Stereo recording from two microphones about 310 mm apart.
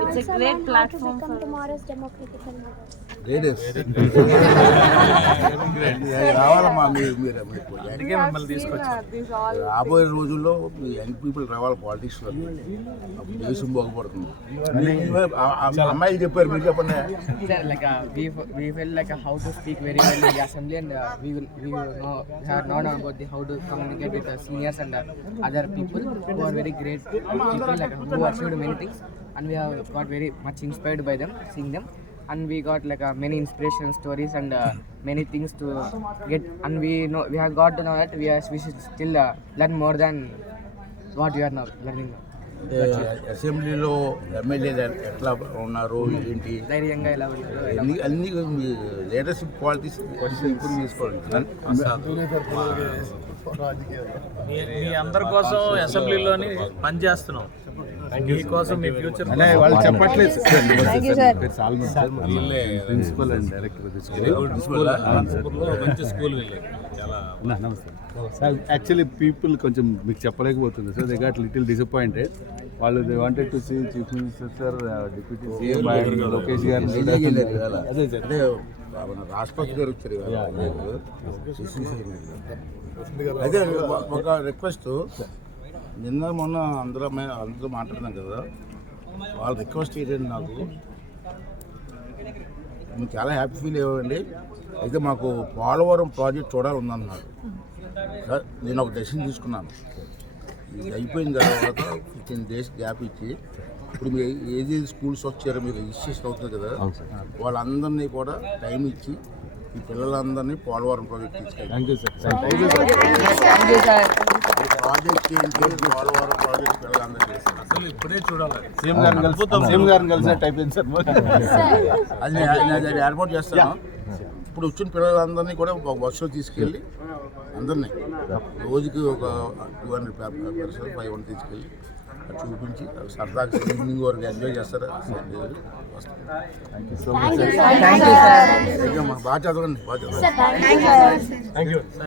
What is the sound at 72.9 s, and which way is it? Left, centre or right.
A man's voice, left.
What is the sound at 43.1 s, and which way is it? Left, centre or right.
A man's voice, centre.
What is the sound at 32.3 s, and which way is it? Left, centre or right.
A man's voice, centre.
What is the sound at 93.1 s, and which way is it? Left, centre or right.
Speech, centre.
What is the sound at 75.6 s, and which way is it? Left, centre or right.
A man's voice, centre.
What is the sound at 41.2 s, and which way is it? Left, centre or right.
A man's voice, centre.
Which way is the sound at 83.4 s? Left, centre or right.
Centre.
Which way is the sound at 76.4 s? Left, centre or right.
Centre.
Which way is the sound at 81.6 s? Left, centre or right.
Centre.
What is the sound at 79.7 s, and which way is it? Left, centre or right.
A man's voice, centre.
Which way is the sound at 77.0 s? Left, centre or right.
Centre.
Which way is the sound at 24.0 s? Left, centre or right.
Centre.